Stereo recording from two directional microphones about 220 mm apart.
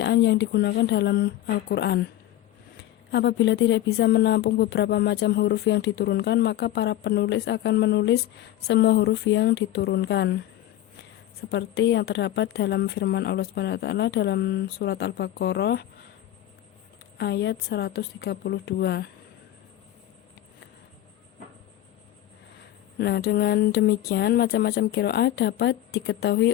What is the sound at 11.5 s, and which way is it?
Speech, 55° left (ahead or behind).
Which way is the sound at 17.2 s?
50° left (ahead or behind).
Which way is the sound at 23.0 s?
45° left (ahead or behind).